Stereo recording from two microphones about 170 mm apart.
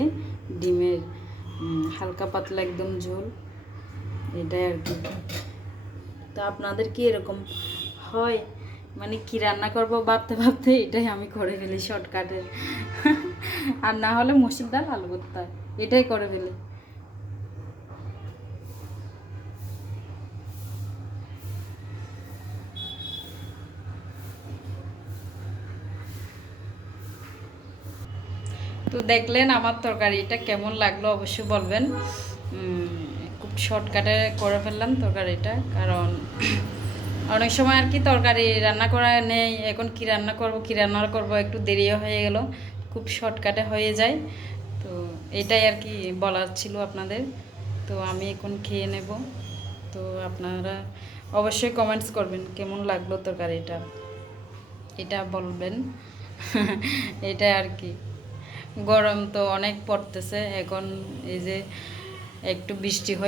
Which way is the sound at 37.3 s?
5° right (ahead or behind).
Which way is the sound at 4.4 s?
15° left (ahead or behind).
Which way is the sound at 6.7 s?
5° right (ahead or behind).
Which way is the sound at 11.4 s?
10° left (ahead or behind).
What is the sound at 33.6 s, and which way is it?
A woman's voice, centre (ahead or behind).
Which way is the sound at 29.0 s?
5° right (ahead or behind).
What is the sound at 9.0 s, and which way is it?
A woman's voice, 5° left (ahead or behind).